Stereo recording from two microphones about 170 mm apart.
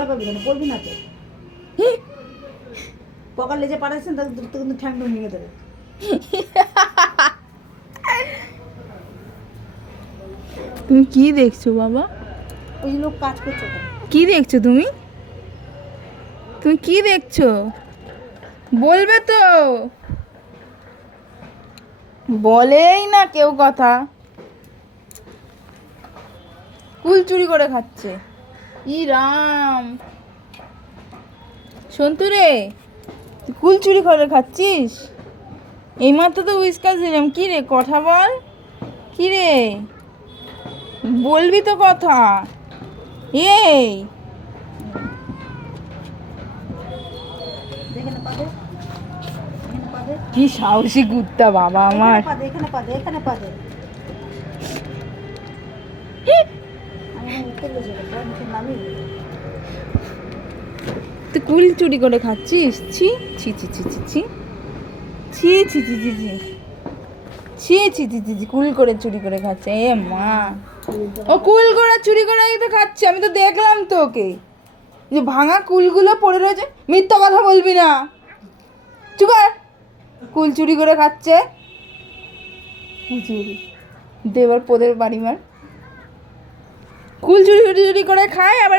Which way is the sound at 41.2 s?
40° right (ahead or behind).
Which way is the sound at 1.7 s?
25° right (ahead or behind).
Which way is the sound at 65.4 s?
15° right (ahead or behind).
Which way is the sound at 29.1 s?
30° right (ahead or behind).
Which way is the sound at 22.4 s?
25° right (ahead or behind).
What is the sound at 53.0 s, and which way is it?
Speech, 20° right (ahead or behind).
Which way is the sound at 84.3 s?
25° right (ahead or behind).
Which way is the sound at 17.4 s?
65° right (ahead or behind).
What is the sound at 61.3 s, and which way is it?
Speech, 50° right (ahead or behind).